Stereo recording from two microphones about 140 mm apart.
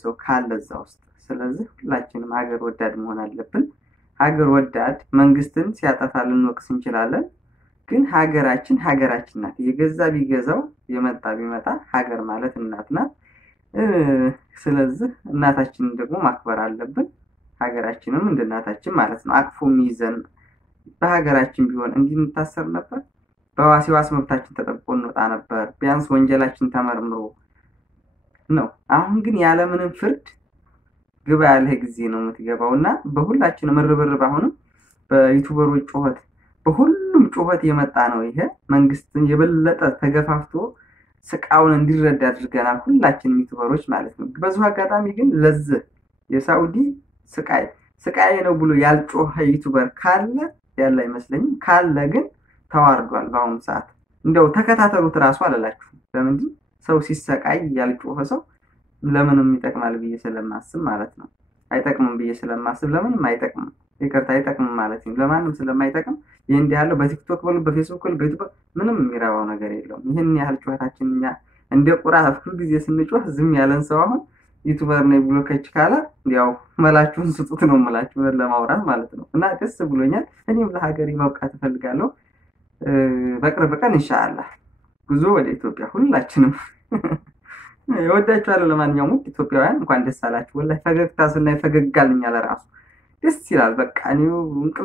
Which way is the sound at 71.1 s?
10° right (ahead or behind).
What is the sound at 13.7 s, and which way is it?
Speech, 5° right (ahead or behind).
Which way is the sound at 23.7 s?
10° right (ahead or behind).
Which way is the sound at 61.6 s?
10° right (ahead or behind).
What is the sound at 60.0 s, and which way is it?
Speech, 10° right (ahead or behind).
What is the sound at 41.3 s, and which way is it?
Speech, 10° right (ahead or behind).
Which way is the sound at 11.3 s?
25° right (ahead or behind).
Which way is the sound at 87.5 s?
10° right (ahead or behind).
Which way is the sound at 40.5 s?
20° right (ahead or behind).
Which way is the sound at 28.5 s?
10° right (ahead or behind).